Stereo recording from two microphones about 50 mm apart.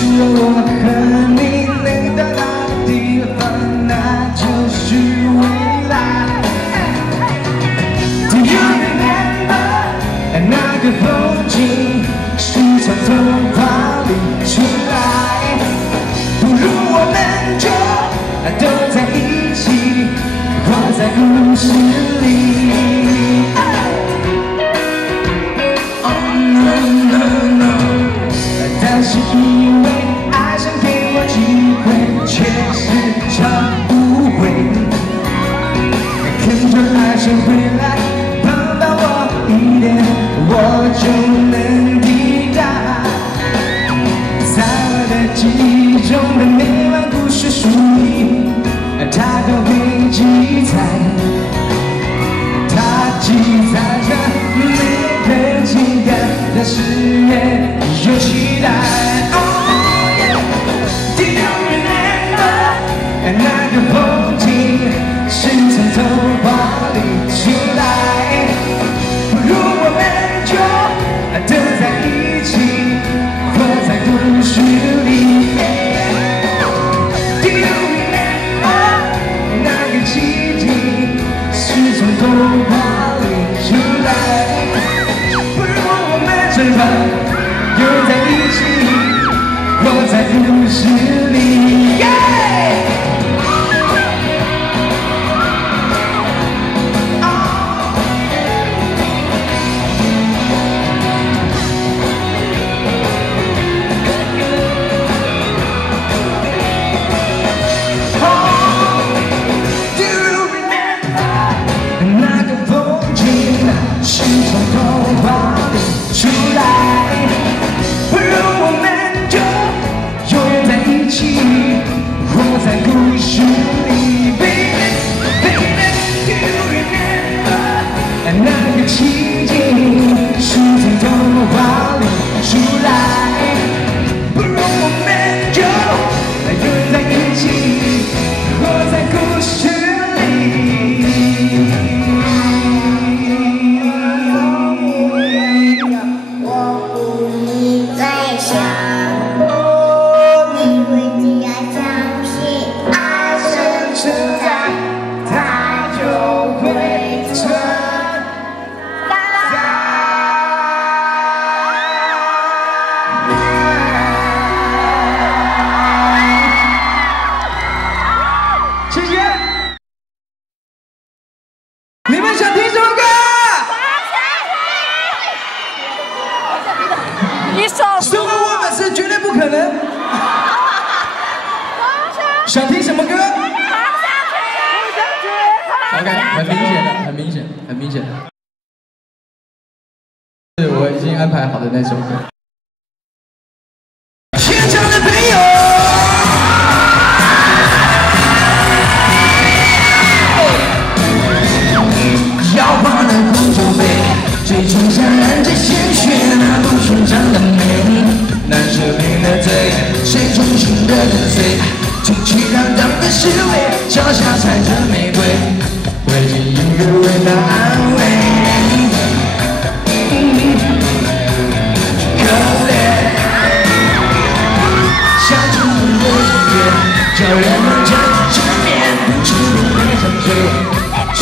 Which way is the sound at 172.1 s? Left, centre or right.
Centre.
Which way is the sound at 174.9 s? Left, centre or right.
Centre.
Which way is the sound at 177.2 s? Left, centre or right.
Centre.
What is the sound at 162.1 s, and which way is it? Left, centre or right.
Music, centre.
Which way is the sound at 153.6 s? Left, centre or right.
Centre.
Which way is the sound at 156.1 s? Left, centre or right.
Centre.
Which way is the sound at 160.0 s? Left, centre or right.
Centre.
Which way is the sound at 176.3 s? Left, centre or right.
Centre.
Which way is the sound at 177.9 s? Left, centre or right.
Centre.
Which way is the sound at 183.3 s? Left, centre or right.
Centre.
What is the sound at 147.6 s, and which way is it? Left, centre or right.
Music, centre.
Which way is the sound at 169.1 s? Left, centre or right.
Centre.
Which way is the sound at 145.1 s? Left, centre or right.
Centre.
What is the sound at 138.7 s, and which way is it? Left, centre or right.
Music, centre.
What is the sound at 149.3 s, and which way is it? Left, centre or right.
Music, centre.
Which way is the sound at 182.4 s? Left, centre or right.
Centre.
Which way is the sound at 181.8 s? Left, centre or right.
Centre.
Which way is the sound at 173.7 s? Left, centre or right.
Centre.